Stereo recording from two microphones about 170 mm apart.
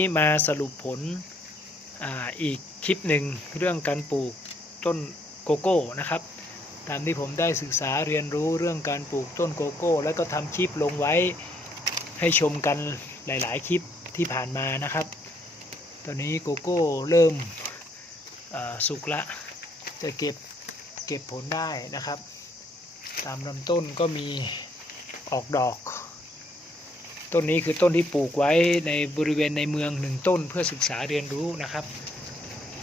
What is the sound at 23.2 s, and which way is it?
Speech, 20° left (ahead or behind).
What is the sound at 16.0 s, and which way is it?
Speech, 15° left (ahead or behind).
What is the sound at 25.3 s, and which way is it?
Cricket, 20° left (ahead or behind).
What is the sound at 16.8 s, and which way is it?
Speech, 20° left (ahead or behind).